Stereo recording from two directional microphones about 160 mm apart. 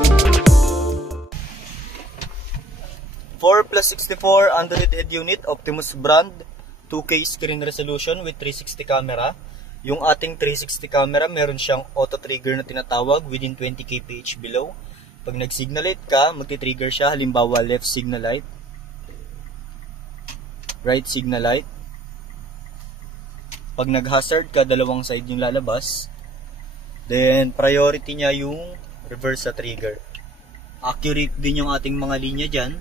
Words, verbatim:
four plus sixty-four Android head unit, Optimus brand, two K screen resolution with three sixty camera. Yung ating three sixty camera, meron siyang auto trigger na tinatawag within twenty K P H below. Pag nag-signal light ka, magti-trigger siya, halimbawa left signal light, right signal light. Pag nag-hazard ka, dalawang side yung lalabas. Then priority niya yung reverse sa trigger. Accurate din yung ating mga linya dyan.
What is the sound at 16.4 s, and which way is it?
Speech, 35° left (ahead or behind).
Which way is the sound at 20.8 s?
25° left (ahead or behind).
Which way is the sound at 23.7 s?
40° left (ahead or behind).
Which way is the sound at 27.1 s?
15° left (ahead or behind).